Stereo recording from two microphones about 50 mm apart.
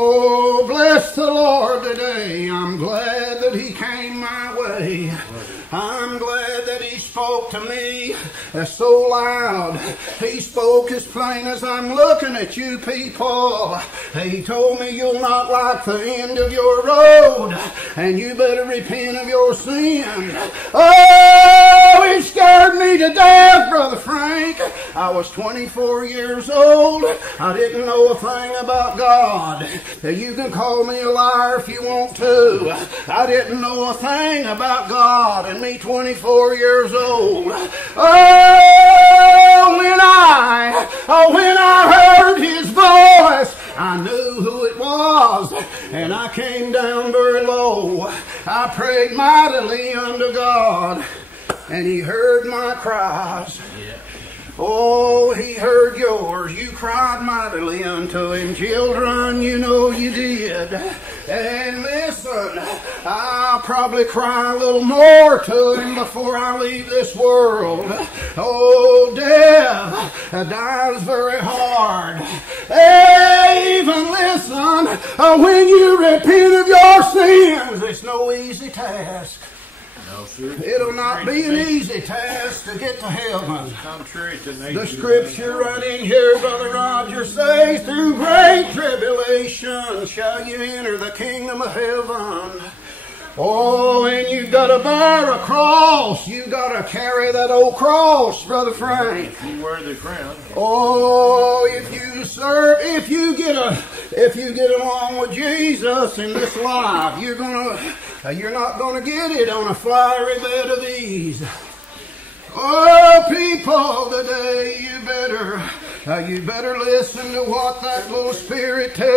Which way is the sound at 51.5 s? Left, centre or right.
Right.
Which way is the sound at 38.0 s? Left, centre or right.
Right.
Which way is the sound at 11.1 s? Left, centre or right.
Right.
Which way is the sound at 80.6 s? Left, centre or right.
Right.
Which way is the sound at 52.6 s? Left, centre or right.
Right.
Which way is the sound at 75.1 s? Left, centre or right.
Right.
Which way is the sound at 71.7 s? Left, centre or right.
Right.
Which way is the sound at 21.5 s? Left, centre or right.
Right.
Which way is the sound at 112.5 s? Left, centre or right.
Right.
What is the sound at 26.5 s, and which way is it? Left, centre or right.
Speech, right.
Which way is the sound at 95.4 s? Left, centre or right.
Right.